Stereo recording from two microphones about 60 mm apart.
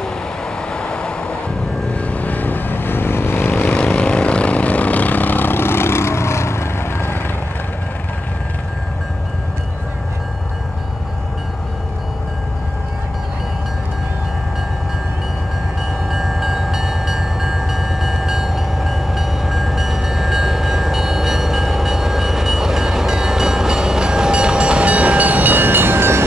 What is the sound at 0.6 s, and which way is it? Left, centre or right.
Vehicle, centre.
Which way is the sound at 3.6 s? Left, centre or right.
Centre.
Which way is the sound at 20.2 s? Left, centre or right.
Centre.